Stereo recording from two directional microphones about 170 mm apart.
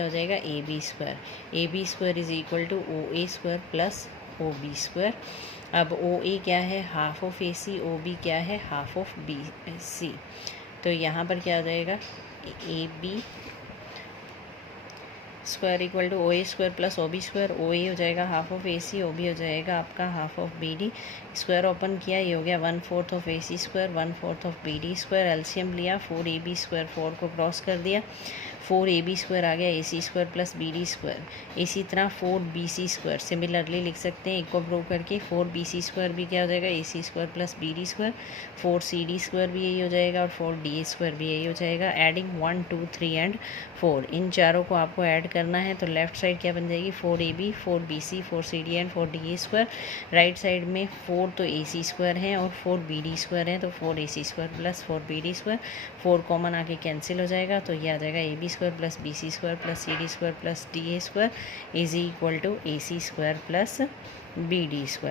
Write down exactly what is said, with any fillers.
हो जाएगा A B square, A B square is equal two O A square plus O B square. अब ओ ए क्या है, half of A C, O B क्या है, half of B C. तो यहाँ पर क्या हो जाएगा, A B square equal two O A square plus O B square. ओ ए हो जाएगा half of A C, O B हो जाएगा आपका half of B D. Square open किया, ये हो गया one fourth of A C square, one fourth of B D square. LCM लिया, four A B square, four को क्रॉस कर दिया, फोर ए बी स्क्वायर आ गया ए सी square plus B D square. इसी तरह four B C square similarly लिख सकते हैं, एक को प्रूव करके। फोर बी सी स्क्वायर भी क्या हो जाएगा, ए सी square plus B D square. Four C D square भी यही हो जाएगा और फोर डी स्क्वायर भी यही हो जाएगा। Adding one two three and four, इन चारों को आपको ऐड करना है। तो लेफ्ट साइड क्या बन जाएगी, four A B, four B C, four C D and four D square. Right side में फोर तो ए सी स्क्वायर है और फोर बी डी स्क्वायर है, तो फोर ए सी square plus four B D square. Four common आके कैंसिल हो जाएगा, तो ये आ जाएगा A B square plus B C square plus C D square plus D A square is equal to A C square plus B D square.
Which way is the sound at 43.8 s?
50° left (ahead or behind).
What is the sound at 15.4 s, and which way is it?
Speech, 45° left (ahead or behind).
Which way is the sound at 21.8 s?
45° left (ahead or behind).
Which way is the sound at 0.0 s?
40° left (ahead or behind).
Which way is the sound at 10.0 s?
40° left (ahead or behind).